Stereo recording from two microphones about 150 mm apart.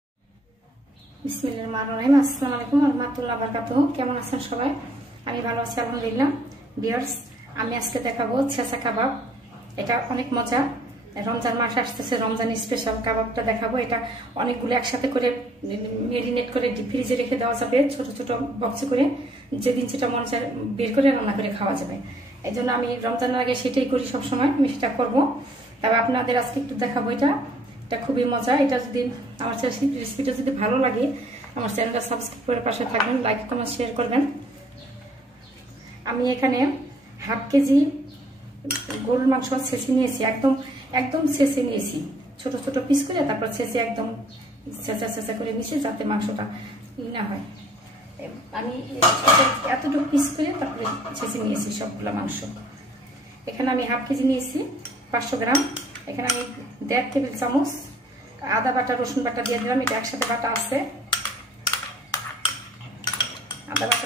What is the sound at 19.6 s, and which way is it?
A woman's voice, 40° right (ahead or behind).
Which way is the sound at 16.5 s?
35° right (ahead or behind).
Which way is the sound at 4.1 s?
40° right (ahead or behind).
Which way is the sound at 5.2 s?
25° right (ahead or behind).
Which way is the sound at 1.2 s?
30° right (ahead or behind).